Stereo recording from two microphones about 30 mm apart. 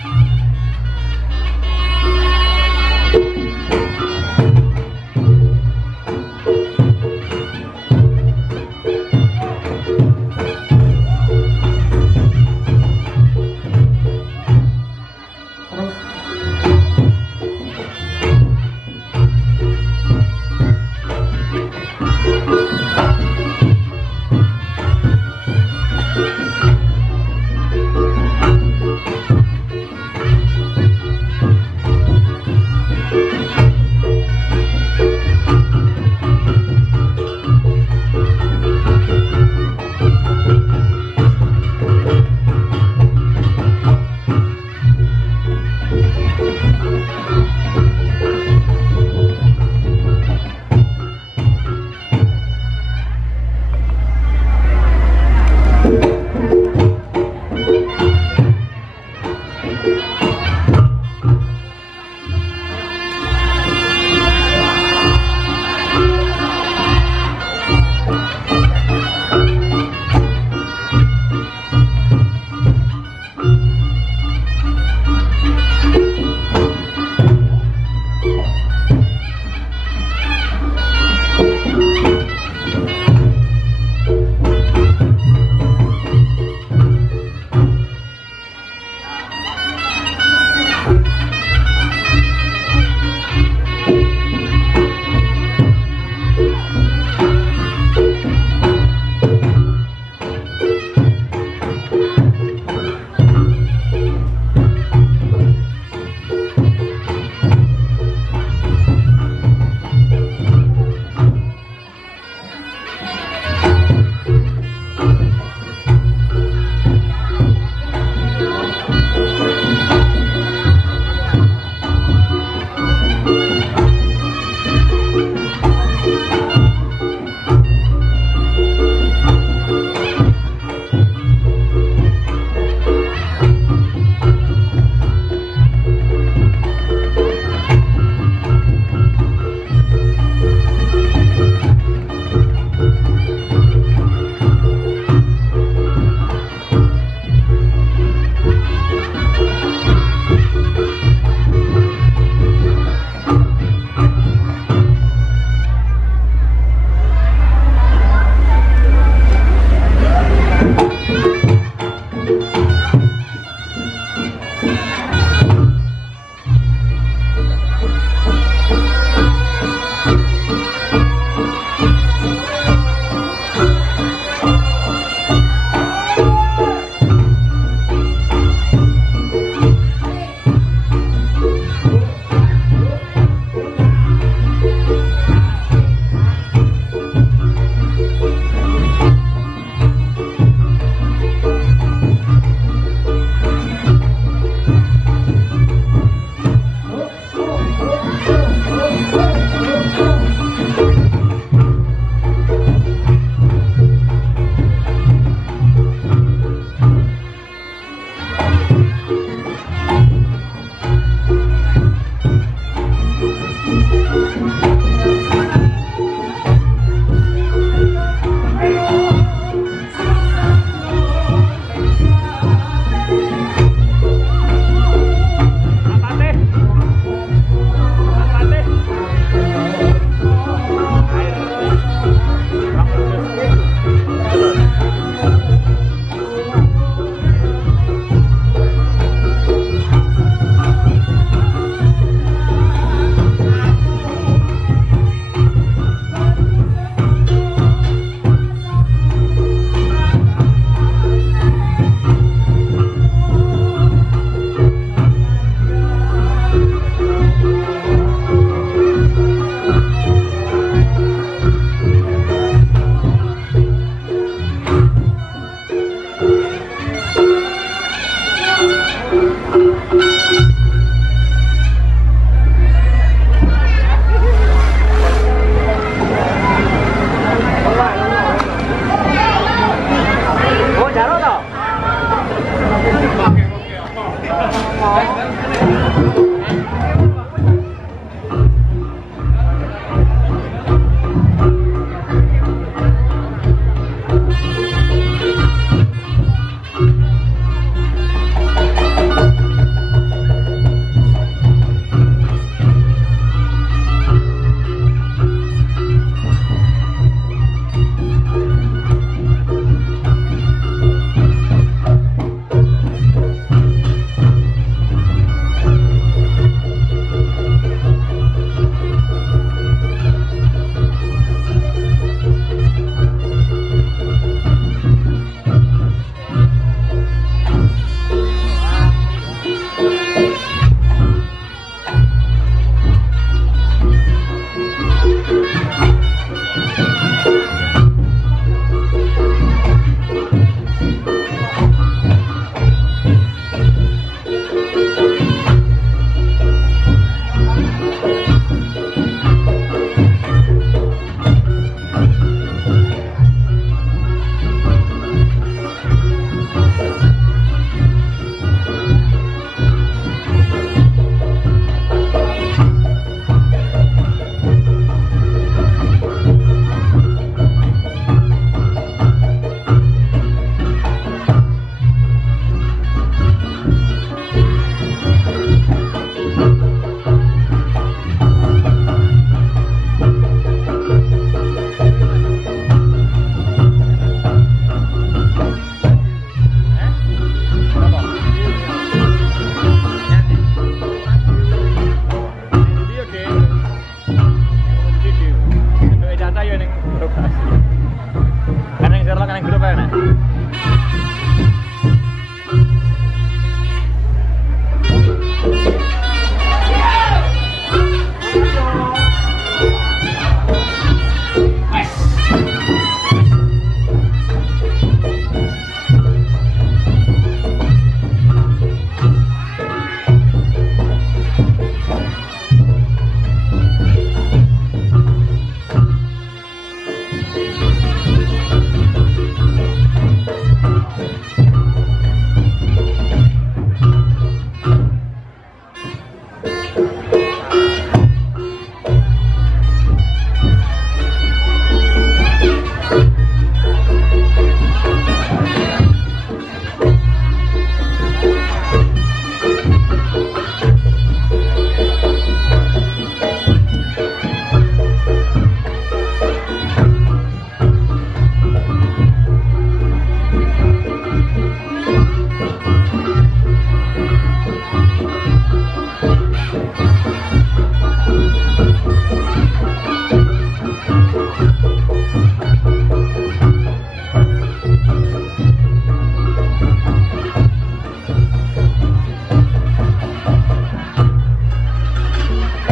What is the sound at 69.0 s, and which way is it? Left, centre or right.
Music, right.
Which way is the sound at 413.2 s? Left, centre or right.
Right.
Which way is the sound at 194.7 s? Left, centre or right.
Right.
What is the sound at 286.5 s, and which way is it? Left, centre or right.
Music, right.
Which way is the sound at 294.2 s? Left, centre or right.
Right.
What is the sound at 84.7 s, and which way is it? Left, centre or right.
Music, right.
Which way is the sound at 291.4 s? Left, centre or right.
Right.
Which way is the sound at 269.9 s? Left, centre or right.
Right.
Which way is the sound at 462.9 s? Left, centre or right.
Right.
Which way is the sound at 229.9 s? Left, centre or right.
Right.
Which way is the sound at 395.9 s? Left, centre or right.
Centre.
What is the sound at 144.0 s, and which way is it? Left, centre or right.
Music, right.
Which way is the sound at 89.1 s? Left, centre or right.
Right.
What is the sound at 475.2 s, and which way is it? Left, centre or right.
Music, right.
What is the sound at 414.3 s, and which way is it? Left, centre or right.
Music, right.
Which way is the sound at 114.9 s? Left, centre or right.
Right.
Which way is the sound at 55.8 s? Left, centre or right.
Right.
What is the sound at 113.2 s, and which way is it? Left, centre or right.
Music, right.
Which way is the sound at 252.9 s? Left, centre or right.
Right.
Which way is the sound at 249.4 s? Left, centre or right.
Right.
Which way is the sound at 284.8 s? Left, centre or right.
Right.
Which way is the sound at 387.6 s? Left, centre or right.
Right.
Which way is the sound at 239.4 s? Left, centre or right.
Right.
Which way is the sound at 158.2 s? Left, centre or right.
Centre.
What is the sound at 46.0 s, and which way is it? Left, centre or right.
Music, right.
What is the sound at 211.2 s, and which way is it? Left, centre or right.
Music, right.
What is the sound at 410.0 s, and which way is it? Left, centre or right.
Music, right.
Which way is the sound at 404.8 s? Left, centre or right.
Right.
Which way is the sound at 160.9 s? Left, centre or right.
Right.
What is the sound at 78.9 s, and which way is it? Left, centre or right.
Bagpipes, right.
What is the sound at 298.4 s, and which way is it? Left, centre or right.
Music, right.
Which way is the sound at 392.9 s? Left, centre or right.
Right.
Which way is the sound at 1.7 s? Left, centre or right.
Right.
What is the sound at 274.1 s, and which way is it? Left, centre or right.
Hubbub, centre.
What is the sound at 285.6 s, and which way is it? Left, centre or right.
Music, centre.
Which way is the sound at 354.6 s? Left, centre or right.
Right.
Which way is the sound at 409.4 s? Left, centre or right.
Right.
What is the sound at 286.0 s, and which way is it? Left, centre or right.
Music, right.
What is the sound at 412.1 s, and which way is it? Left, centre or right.
Music, right.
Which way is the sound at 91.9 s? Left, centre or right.
Right.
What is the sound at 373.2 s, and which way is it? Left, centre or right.
Music, right.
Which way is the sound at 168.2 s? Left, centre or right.
Right.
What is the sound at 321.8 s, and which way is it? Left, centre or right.
Music, right.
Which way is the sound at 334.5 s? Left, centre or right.
Right.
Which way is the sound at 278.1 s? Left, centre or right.
Right.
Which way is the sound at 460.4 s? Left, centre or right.
Centre.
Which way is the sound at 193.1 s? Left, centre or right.
Right.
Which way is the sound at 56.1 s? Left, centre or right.
Centre.